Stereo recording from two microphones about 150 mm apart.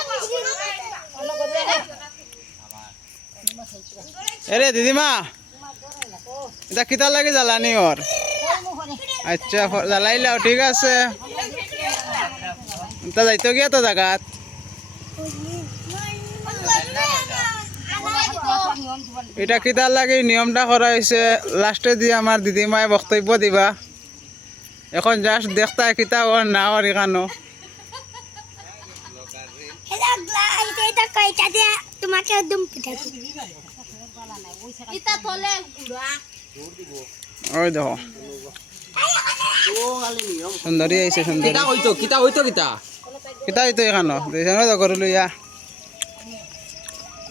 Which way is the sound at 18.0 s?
5° right (ahead or behind).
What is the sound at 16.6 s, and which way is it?
Children playing, 10° right (ahead or behind).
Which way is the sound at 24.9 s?
10° right (ahead or behind).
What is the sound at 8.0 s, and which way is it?
Chicken, 35° right (ahead or behind).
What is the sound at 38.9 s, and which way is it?
Speech, 35° left (ahead or behind).